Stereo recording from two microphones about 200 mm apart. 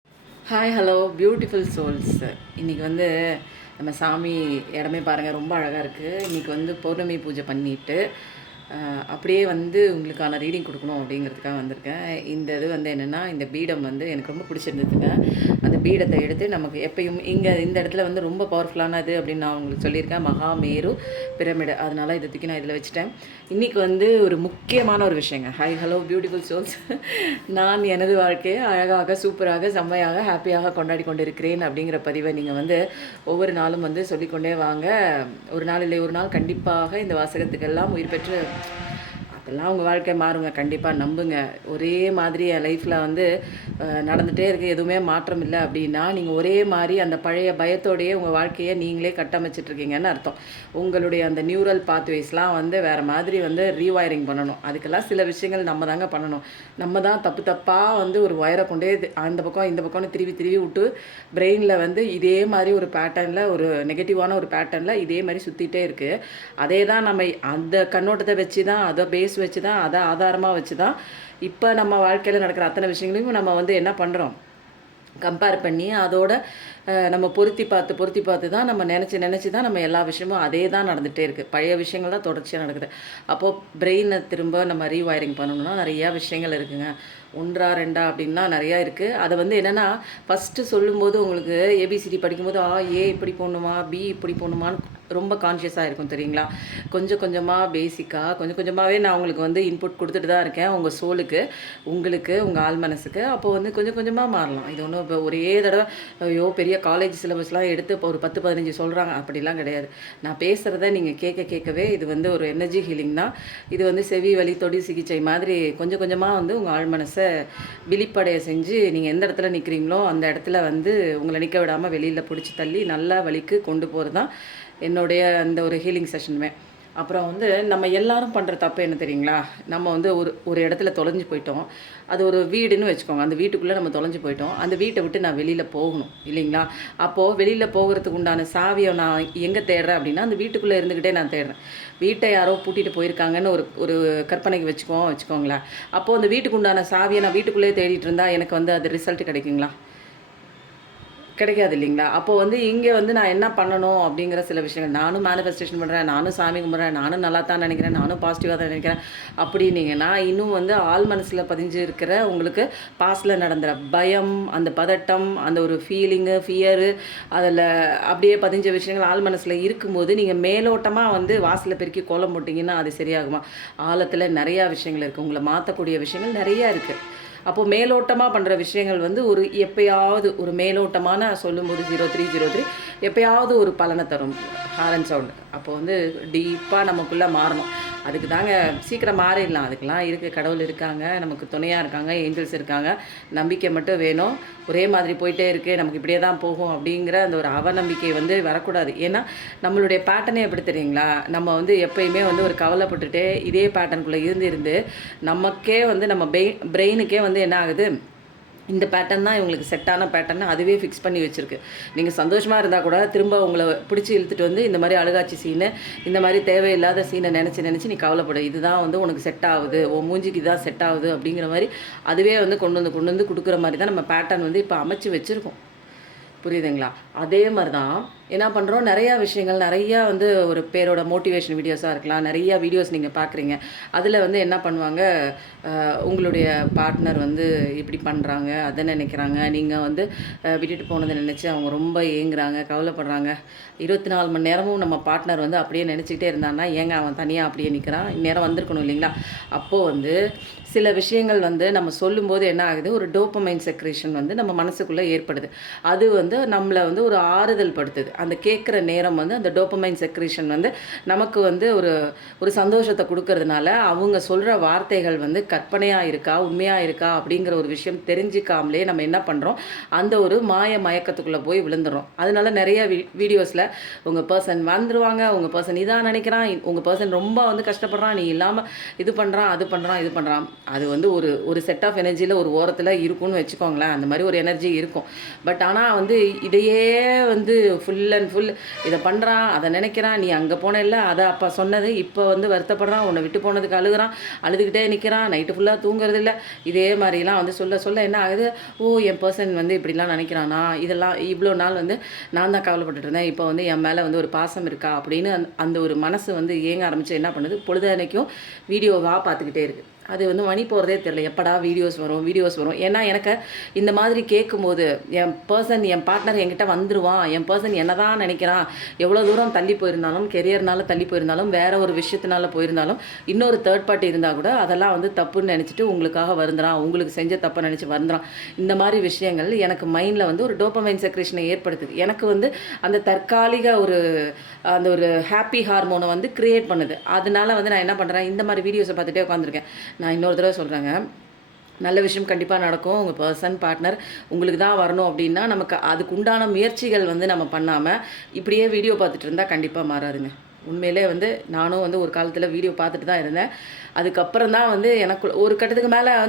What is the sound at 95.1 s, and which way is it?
Speech, 45° right (ahead or behind).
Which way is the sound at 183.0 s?
45° right (ahead or behind).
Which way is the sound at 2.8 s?
45° right (ahead or behind).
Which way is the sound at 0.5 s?
40° right (ahead or behind).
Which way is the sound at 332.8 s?
40° right (ahead or behind).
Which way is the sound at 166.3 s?
45° right (ahead or behind).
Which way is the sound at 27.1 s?
40° right (ahead or behind).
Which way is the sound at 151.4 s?
45° right (ahead or behind).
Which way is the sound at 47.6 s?
45° right (ahead or behind).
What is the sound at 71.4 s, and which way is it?
Speech, 45° right (ahead or behind).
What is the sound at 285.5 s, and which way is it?
Speech, 45° right (ahead or behind).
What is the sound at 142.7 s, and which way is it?
A woman's voice, 45° right (ahead or behind).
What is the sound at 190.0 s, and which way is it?
Speech, 50° right (ahead or behind).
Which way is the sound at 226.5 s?
45° right (ahead or behind).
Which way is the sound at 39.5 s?
45° right (ahead or behind).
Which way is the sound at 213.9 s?
45° right (ahead or behind).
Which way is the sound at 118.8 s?
45° right (ahead or behind).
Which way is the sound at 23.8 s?
40° right (ahead or behind).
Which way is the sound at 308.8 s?
45° right (ahead or behind).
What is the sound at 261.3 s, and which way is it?
Speech, 45° right (ahead or behind).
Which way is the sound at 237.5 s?
45° right (ahead or behind).